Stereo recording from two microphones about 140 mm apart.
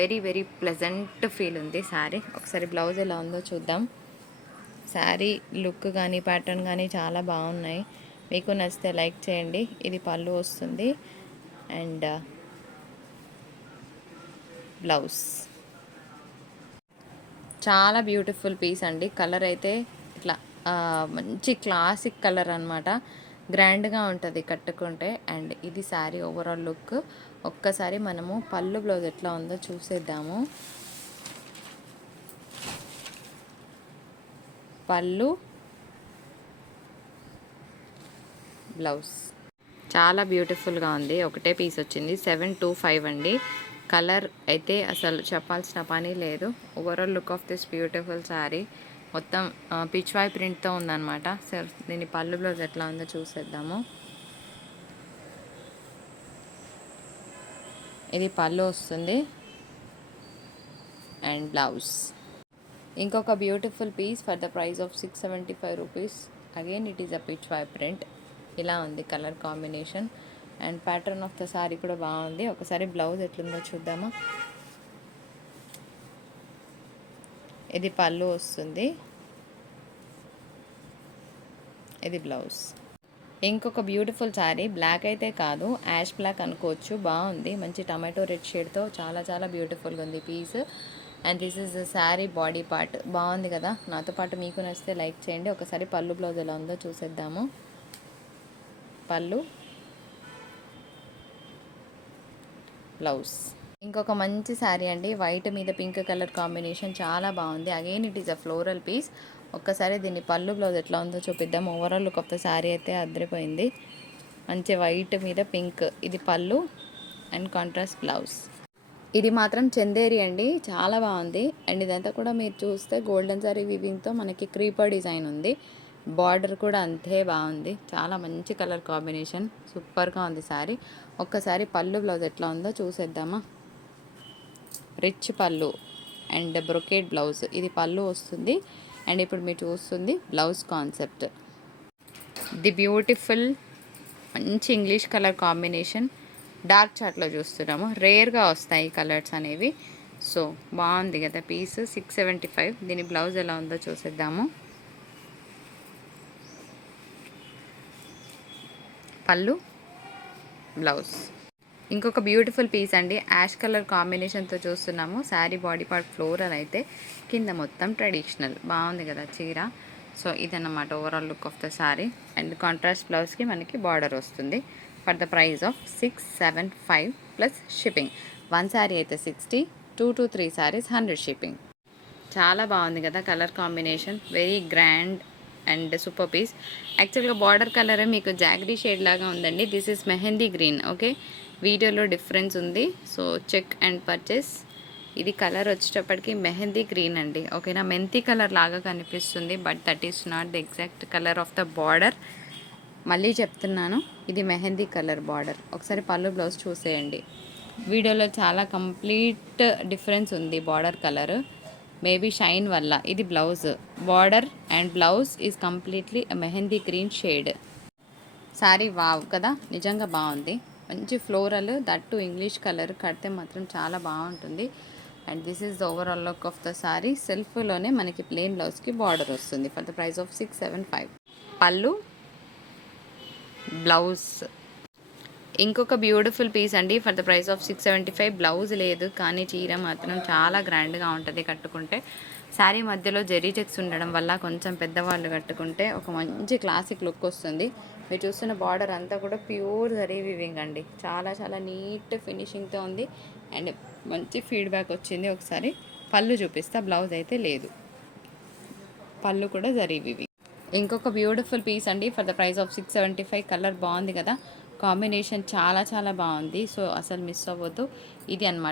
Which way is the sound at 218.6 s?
25° left (ahead or behind).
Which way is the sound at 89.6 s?
35° left (ahead or behind).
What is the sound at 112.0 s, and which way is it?
A woman's voice, 45° left (ahead or behind).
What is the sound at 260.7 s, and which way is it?
A woman's voice, 30° left (ahead or behind).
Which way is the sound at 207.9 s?
45° left (ahead or behind).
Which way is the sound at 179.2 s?
30° left (ahead or behind).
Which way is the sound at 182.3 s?
20° left (ahead or behind).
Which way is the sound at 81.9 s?
55° left (ahead or behind).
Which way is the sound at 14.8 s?
55° left (ahead or behind).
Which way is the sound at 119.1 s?
25° left (ahead or behind).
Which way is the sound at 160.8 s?
20° left (ahead or behind).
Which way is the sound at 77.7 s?
55° left (ahead or behind).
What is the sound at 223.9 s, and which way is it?
A woman's voice, 30° left (ahead or behind).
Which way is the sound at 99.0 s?
40° left (ahead or behind).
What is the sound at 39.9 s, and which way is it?
A woman's voice, 20° left (ahead or behind).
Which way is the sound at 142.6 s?
25° left (ahead or behind).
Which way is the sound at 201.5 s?
15° left (ahead or behind).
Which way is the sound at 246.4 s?
30° left (ahead or behind).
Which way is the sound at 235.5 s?
20° left (ahead or behind).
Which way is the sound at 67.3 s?
35° left (ahead or behind).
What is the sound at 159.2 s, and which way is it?
A woman's voice, 20° left (ahead or behind).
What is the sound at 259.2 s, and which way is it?
A woman's voice, 55° left (ahead or behind).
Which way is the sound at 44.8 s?
25° left (ahead or behind).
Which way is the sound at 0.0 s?
10° left (ahead or behind).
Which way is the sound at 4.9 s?
65° left (ahead or behind).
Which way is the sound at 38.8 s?
35° left (ahead or behind).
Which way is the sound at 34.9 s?
40° left (ahead or behind).